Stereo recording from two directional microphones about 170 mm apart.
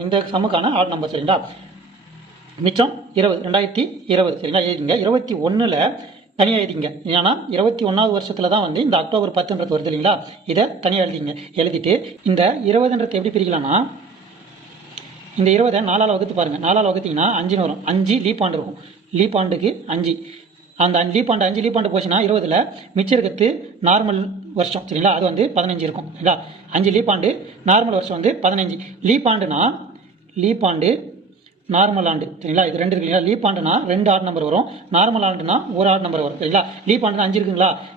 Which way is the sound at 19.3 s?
40° right (ahead or behind).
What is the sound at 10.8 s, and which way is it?
Speech, 35° right (ahead or behind).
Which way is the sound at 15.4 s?
40° right (ahead or behind).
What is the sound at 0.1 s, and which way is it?
Speech, 30° right (ahead or behind).